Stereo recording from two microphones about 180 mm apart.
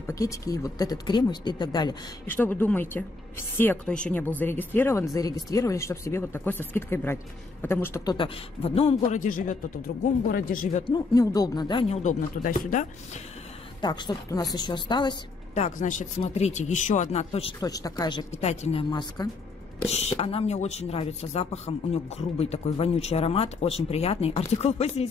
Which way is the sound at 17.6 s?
20° left (ahead or behind).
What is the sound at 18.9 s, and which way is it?
A woman's voice, 20° left (ahead or behind).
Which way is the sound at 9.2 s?
45° left (ahead or behind).